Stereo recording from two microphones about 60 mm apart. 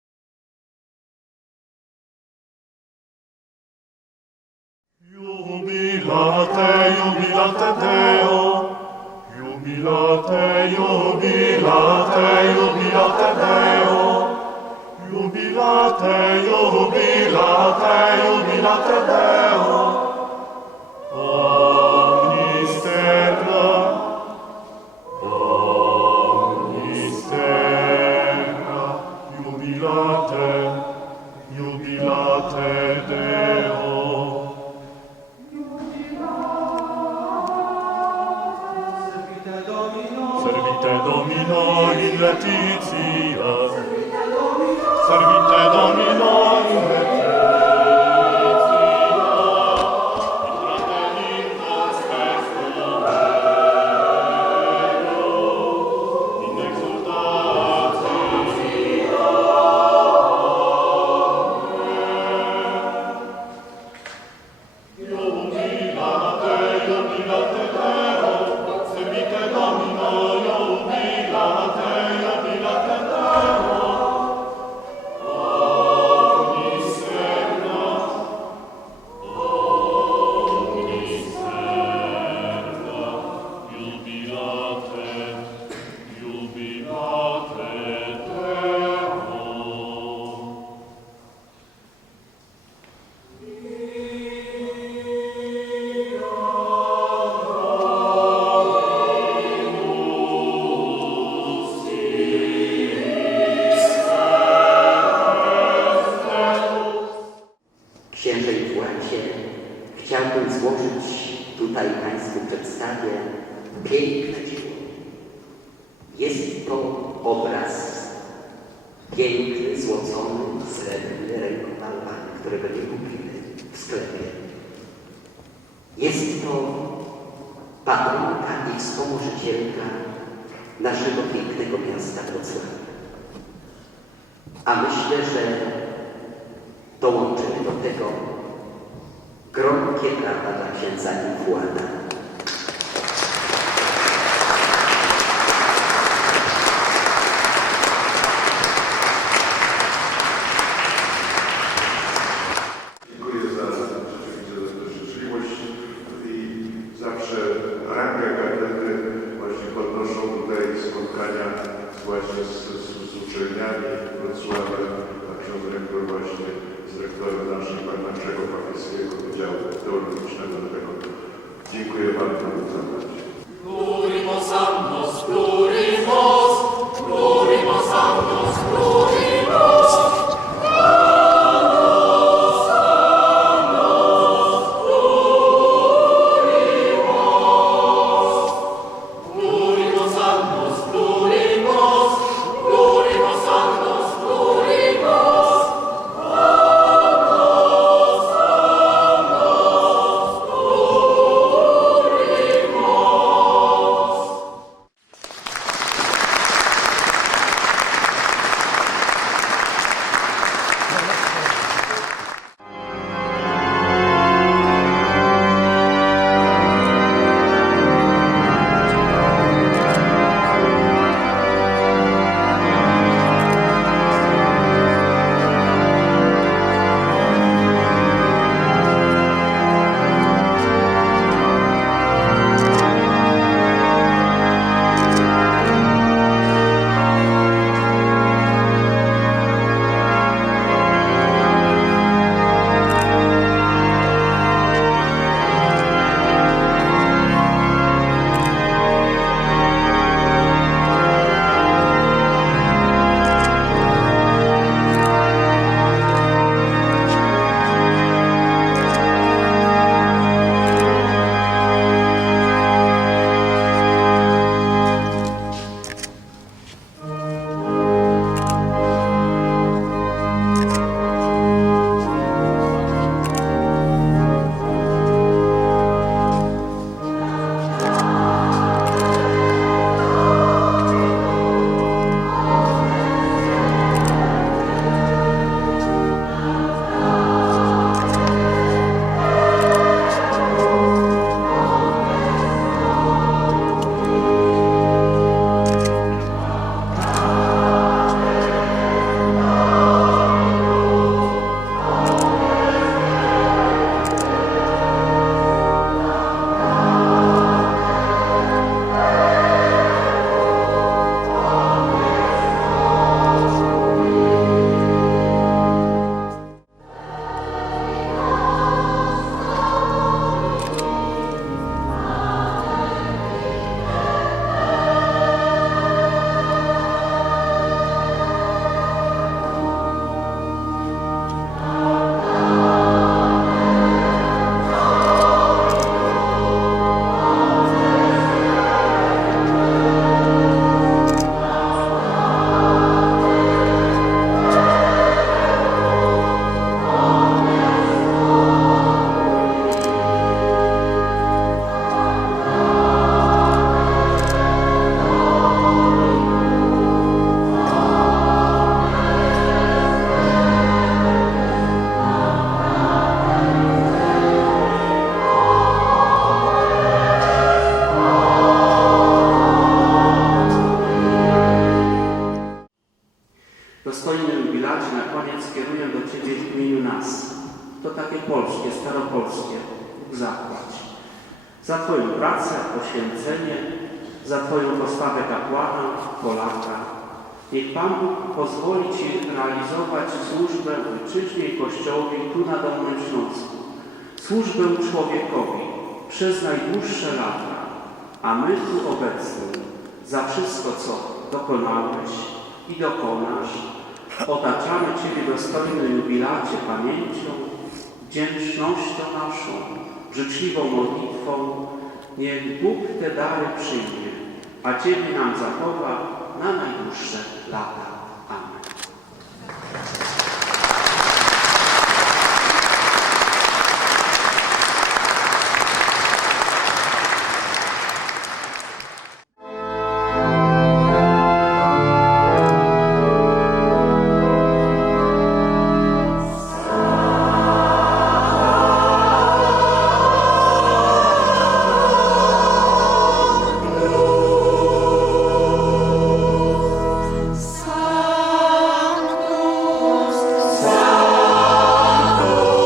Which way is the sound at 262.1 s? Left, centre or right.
Centre.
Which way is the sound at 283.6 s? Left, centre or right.
Centre.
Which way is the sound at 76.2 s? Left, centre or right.
Centre.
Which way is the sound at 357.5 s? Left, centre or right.
Centre.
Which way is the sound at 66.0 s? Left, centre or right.
Centre.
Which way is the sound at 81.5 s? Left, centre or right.
Centre.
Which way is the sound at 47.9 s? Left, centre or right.
Left.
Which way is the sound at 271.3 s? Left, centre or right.
Centre.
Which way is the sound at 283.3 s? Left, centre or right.
Centre.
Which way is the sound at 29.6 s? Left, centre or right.
Right.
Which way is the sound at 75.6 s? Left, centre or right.
Centre.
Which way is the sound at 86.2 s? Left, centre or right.
Centre.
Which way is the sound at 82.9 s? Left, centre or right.
Centre.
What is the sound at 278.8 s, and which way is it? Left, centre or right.
Music, left.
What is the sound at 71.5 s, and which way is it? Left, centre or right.
Chant, centre.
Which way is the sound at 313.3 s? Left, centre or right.
Centre.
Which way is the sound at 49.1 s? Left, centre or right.
Centre.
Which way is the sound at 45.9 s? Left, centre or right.
Left.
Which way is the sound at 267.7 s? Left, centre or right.
Centre.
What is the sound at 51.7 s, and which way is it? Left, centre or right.
Choir, centre.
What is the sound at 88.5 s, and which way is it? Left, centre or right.
Music, centre.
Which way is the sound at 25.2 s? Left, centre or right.
Right.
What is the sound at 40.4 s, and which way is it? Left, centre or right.
Chant, right.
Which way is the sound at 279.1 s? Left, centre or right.
Centre.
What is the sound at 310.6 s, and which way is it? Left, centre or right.
Music, right.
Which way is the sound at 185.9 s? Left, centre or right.
Centre.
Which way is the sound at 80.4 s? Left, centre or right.
Centre.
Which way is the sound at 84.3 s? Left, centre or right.
Centre.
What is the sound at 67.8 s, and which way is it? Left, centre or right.
Chant, centre.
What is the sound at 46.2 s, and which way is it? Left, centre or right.
Choir, left.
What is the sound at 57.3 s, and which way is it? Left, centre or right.
Choir, centre.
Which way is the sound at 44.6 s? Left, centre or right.
Right.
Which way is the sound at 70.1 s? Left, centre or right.
Centre.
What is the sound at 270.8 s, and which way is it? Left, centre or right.
Music, centre.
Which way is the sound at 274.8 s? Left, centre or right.
Centre.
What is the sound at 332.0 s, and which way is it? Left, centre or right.
Music, centre.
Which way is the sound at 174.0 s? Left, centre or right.
Centre.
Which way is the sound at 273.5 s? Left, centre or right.
Centre.